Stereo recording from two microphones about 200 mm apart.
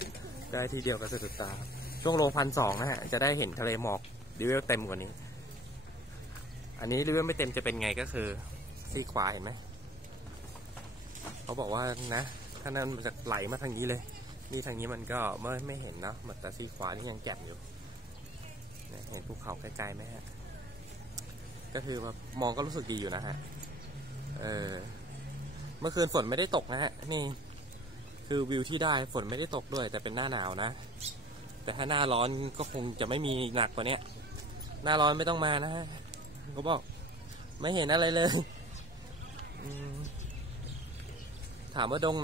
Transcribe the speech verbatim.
ได้ทีเดียวก็สะดุดตาช่วงโลพันสองนะฮะจะได้เห็นทะเลหมอกรีเวลเต็มกว่านี้อันนี้รีเวลไม่เต็มจะเป็นไงก็คือซีขวาเห็นไหมเขาบอกว่านะถ้านั้นมันจะไหลมาทางนี้เลยนี่ทางนี้มันก็ไม่ไม่เห็นเนาะแต่ซีขวานี่ยังแจ่มอยู่เห็นภูเขาไกลๆไหมฮะก็คือแบบมองก็รู้สึกดีอยู่นะฮะเออเมื่อคืนฝนไม่ได้ตกนะฮะนี่คือวิวที่ได้ฝนไม่ได้ตกด้วยแต่เป็นหน้าหนาวนะแต่ถ้าหน้าร้อนก็คงจะไม่มีหนักกว่านี้หน้าร้อนไม่ต้องมานะฮะเขาบอกไม่เห็นอะไรเลยถามว่าดง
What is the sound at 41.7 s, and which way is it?
Speech, 25° right (ahead or behind).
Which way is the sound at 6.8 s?
15° left (ahead or behind).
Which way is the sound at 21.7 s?
20° right (ahead or behind).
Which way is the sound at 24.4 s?
20° right (ahead or behind).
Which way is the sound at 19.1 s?
15° right (ahead or behind).